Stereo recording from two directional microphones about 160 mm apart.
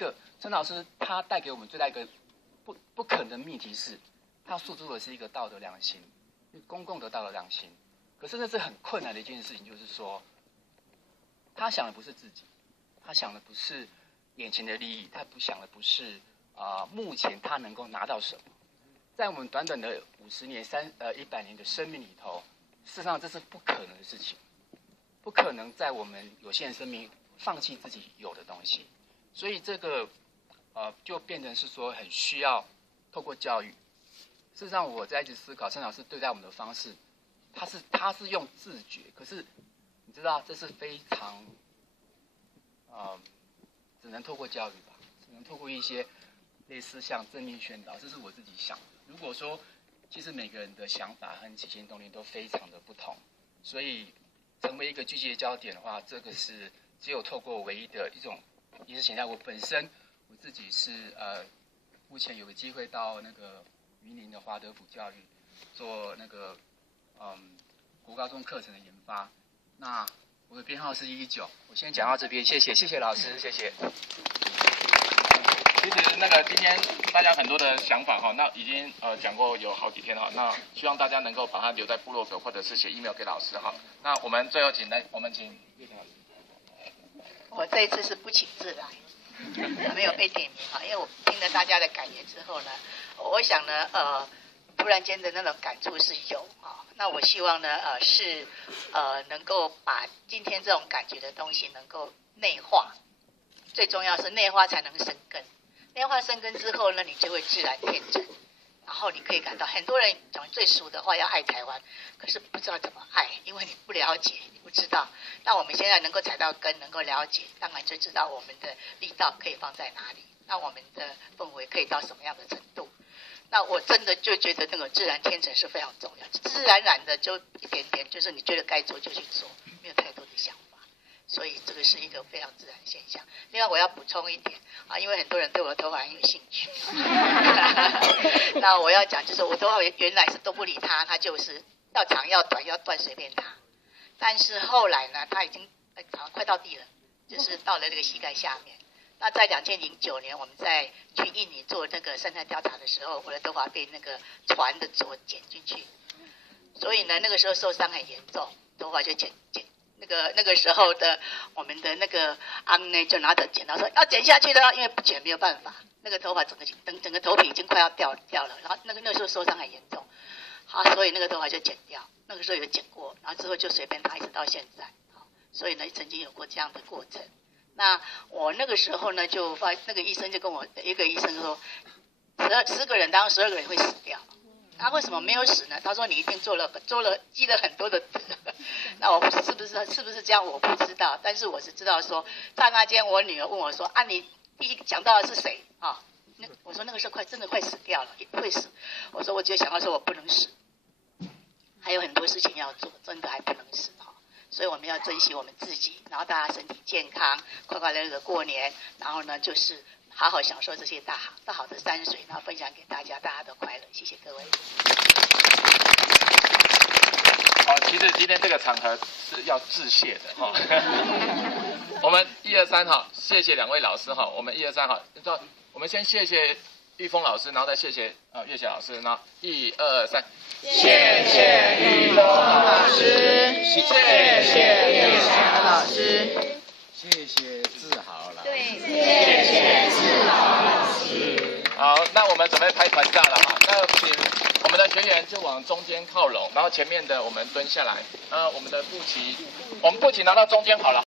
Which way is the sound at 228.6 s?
25° left (ahead or behind).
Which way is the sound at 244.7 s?
30° left (ahead or behind).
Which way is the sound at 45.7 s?
Centre (ahead or behind).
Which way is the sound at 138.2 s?
Centre (ahead or behind).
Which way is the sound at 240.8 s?
Centre (ahead or behind).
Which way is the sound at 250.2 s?
35° left (ahead or behind).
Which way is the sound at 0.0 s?
Centre (ahead or behind).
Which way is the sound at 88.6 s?
Centre (ahead or behind).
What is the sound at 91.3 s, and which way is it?
Speech, centre (ahead or behind).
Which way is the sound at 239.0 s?
Centre (ahead or behind).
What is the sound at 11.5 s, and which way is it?
Speech, centre (ahead or behind).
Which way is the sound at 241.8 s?
25° left (ahead or behind).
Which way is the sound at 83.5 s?
Centre (ahead or behind).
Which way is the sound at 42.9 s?
Centre (ahead or behind).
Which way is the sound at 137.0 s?
5° left (ahead or behind).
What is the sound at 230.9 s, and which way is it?
Speech, 5° left (ahead or behind).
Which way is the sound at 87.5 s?
10° right (ahead or behind).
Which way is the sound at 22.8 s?
Centre (ahead or behind).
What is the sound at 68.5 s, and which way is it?
Speech, centre (ahead or behind).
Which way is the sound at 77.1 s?
55° right (ahead or behind).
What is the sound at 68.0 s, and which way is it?
A man's voice, centre (ahead or behind).